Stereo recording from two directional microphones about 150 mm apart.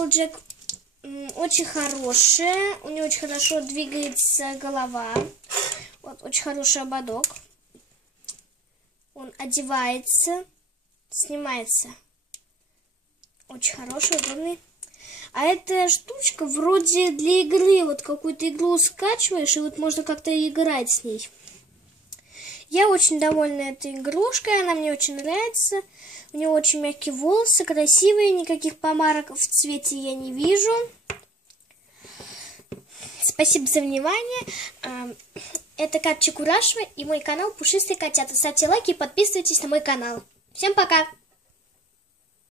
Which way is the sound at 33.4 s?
5° right (ahead or behind).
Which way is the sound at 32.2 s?
Centre (ahead or behind).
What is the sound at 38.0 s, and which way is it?
Speech, 45° left (ahead or behind).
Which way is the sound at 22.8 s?
Centre (ahead or behind).